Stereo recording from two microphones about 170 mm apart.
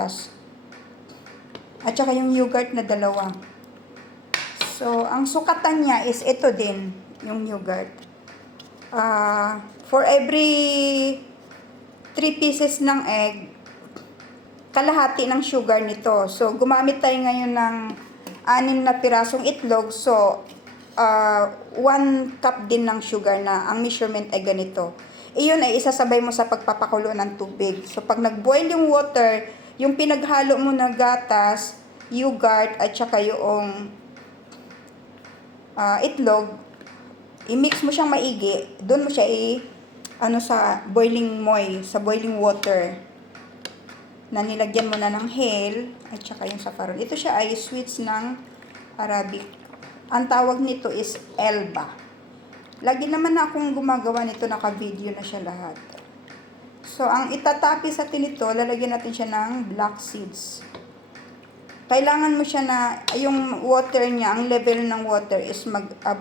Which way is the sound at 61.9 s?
25° left (ahead or behind).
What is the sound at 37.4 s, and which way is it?
A woman's voice, 25° left (ahead or behind).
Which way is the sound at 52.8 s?
25° left (ahead or behind).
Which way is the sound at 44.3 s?
35° left (ahead or behind).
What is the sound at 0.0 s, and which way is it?
Speech, 30° left (ahead or behind).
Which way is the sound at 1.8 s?
30° left (ahead or behind).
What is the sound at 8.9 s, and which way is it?
A woman's voice, 30° left (ahead or behind).